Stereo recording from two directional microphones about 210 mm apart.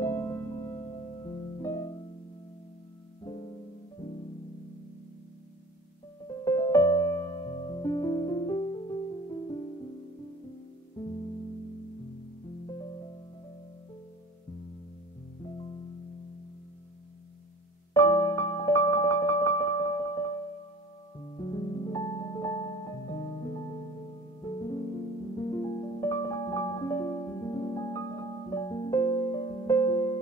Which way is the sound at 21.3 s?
20° left (ahead or behind).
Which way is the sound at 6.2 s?
15° left (ahead or behind).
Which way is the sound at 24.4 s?
20° left (ahead or behind).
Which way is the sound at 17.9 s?
10° left (ahead or behind).